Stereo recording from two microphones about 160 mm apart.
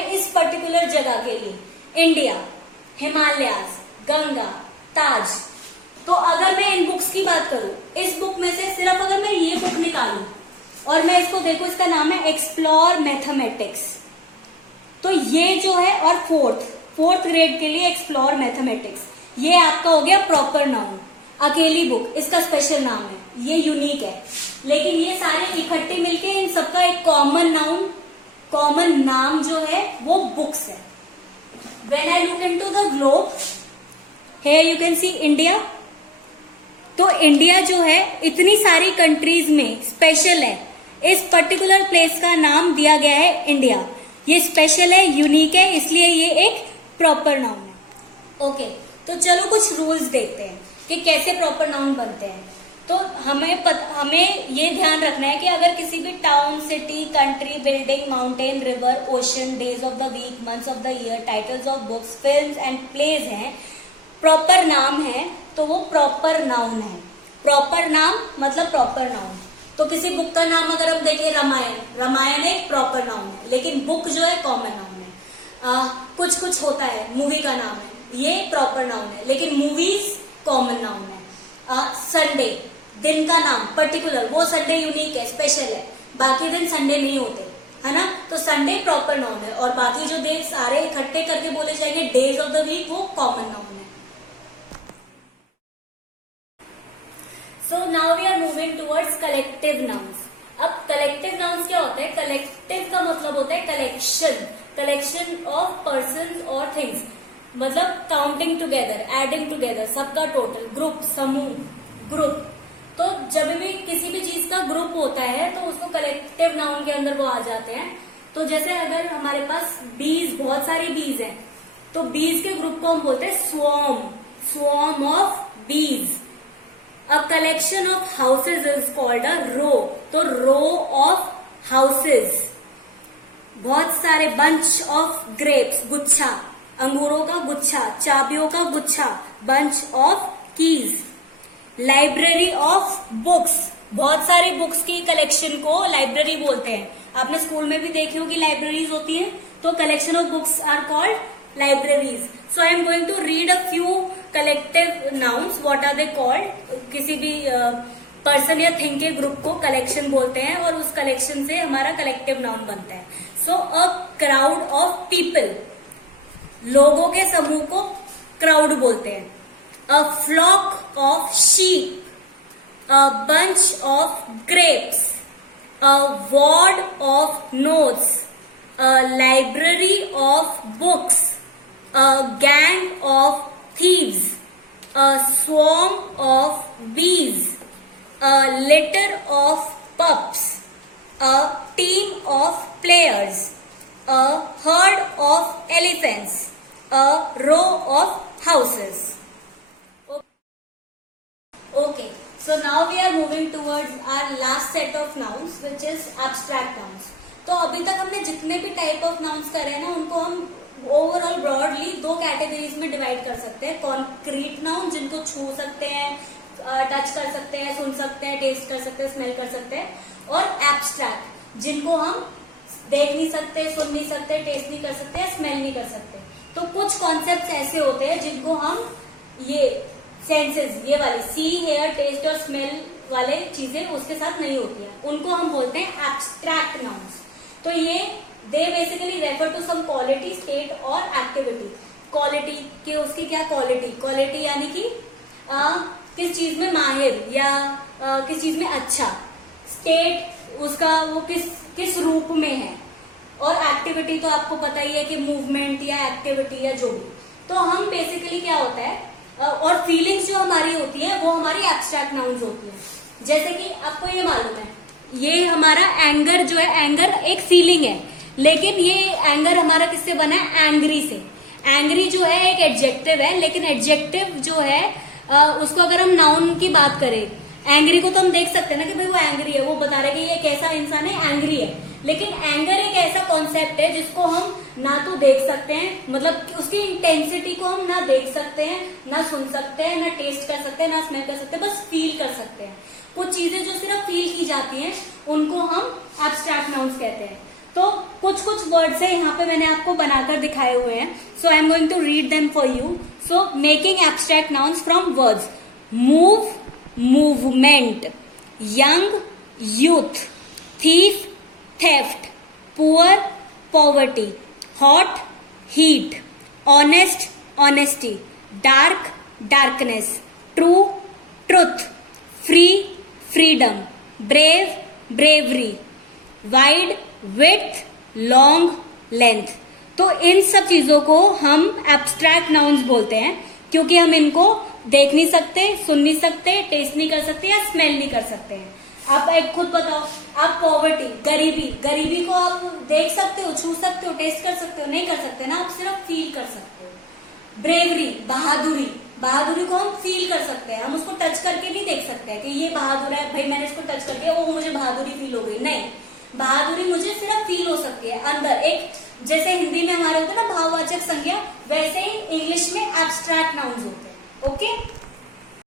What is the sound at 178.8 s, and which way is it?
A woman's voice, 80° left.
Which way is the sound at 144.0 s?
40° left (ahead or behind).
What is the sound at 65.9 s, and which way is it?
Speech, 30° left (ahead or behind).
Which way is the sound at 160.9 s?
90° left.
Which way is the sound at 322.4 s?
75° left (ahead or behind).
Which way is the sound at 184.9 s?
90° left.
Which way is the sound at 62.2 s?
55° left (ahead or behind).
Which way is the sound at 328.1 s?
90° left.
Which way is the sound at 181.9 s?
75° left (ahead or behind).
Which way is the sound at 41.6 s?
80° left.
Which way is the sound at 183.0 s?
80° left.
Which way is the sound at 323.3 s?
65° left (ahead or behind).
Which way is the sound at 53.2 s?
75° left (ahead or behind).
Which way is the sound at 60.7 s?
65° left (ahead or behind).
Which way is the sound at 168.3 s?
75° left (ahead or behind).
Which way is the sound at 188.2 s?
80° left.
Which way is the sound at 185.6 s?
85° left.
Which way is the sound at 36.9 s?
70° left (ahead or behind).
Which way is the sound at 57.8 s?
65° left (ahead or behind).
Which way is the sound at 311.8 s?
80° left.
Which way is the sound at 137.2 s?
50° left (ahead or behind).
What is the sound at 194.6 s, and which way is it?
A woman's voice, 70° left (ahead or behind).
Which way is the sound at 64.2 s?
70° left (ahead or behind).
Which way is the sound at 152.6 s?
90° left.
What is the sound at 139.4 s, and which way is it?
A woman's voice, 65° left (ahead or behind).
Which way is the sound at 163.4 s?
85° left.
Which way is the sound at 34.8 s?
70° left (ahead or behind).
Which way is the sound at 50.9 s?
35° left (ahead or behind).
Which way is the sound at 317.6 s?
90° left.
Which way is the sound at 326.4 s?
85° left.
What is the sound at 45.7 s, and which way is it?
A woman's voice, 75° left (ahead or behind).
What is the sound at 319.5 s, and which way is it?
A woman's voice, 70° left (ahead or behind).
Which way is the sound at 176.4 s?
75° left (ahead or behind).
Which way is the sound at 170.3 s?
80° left.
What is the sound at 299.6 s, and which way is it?
A woman's voice, 70° left (ahead or behind).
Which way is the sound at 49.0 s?
45° left (ahead or behind).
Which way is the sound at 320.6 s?
75° left (ahead or behind).